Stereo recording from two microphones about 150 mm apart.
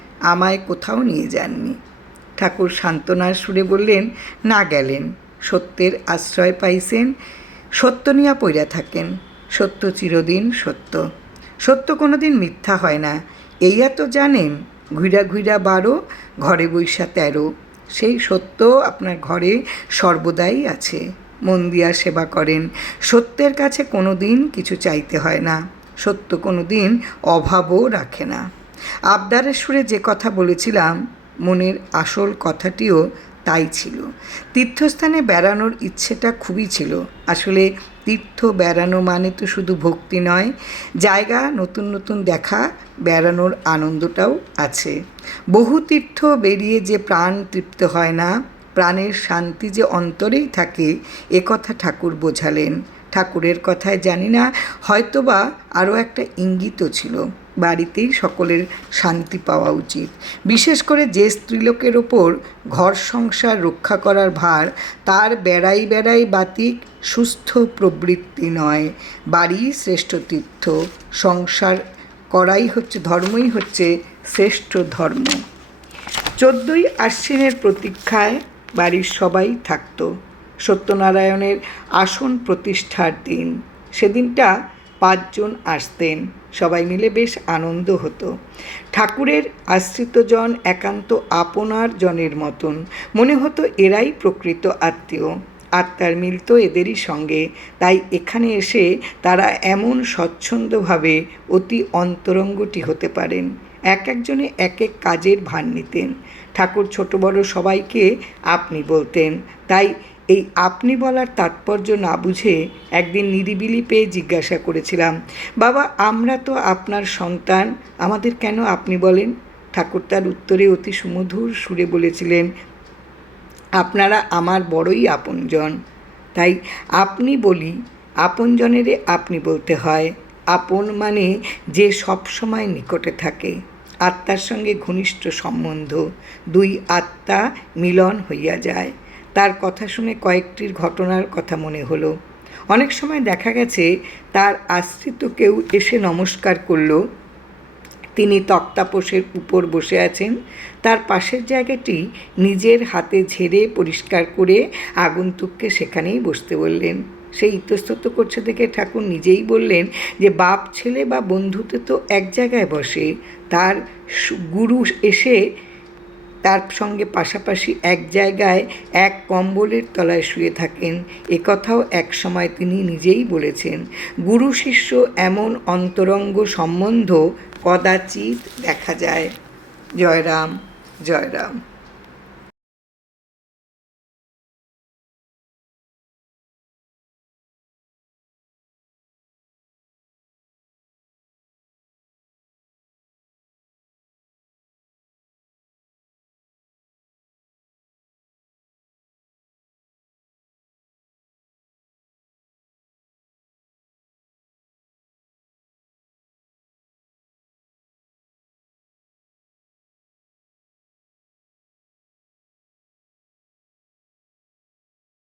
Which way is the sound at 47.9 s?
20° right (ahead or behind).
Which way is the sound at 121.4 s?
Centre (ahead or behind).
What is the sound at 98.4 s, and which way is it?
Speech, centre (ahead or behind).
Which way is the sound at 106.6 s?
5° right (ahead or behind).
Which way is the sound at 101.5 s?
20° left (ahead or behind).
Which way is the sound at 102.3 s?
Centre (ahead or behind).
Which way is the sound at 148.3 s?
5° right (ahead or behind).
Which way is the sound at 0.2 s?
15° right (ahead or behind).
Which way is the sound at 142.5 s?
5° right (ahead or behind).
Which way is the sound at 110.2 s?
10° right (ahead or behind).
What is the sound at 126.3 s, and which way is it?
A woman's voice, 10° right (ahead or behind).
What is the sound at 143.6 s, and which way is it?
Speech, 10° right (ahead or behind).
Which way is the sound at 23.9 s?
15° right (ahead or behind).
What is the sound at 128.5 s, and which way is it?
A woman's voice, 5° right (ahead or behind).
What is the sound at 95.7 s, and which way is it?
Speech, 5° right (ahead or behind).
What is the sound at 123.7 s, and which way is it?
Speech, 5° right (ahead or behind).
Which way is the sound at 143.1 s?
10° right (ahead or behind).